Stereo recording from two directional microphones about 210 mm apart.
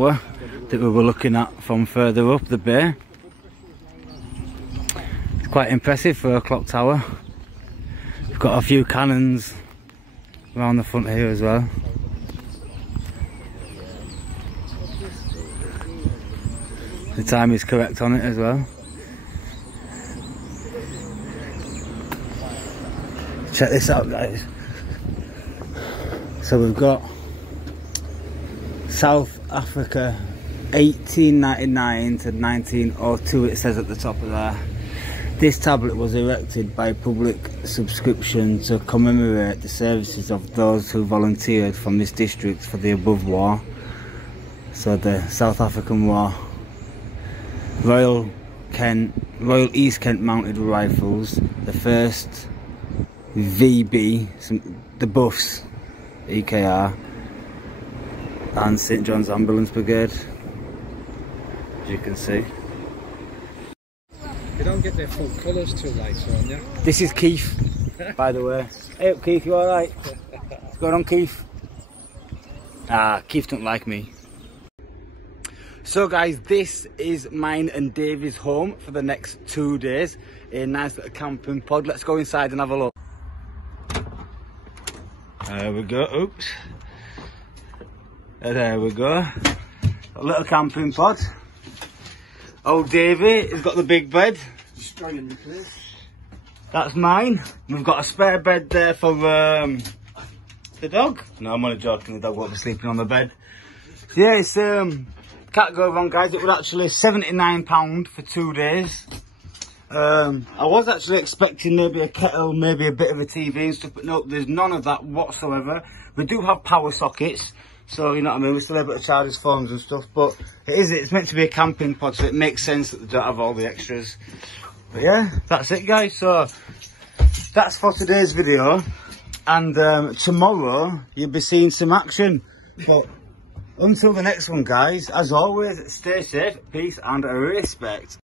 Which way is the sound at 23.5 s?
15° left (ahead or behind).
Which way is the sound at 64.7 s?
50° left (ahead or behind).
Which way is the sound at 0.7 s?
5° left (ahead or behind).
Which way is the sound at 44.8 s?
15° left (ahead or behind).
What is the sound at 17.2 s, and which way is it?
Speech, 5° left (ahead or behind).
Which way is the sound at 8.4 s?
10° left (ahead or behind).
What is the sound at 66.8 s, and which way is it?
Speech, 10° right (ahead or behind).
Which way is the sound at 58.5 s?
10° left (ahead or behind).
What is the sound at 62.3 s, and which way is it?
Speech, 5° left (ahead or behind).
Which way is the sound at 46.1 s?
15° left (ahead or behind).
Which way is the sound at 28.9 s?
25° left (ahead or behind).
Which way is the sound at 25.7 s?
20° left (ahead or behind).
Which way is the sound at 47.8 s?
15° left (ahead or behind).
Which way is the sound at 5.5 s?
10° left (ahead or behind).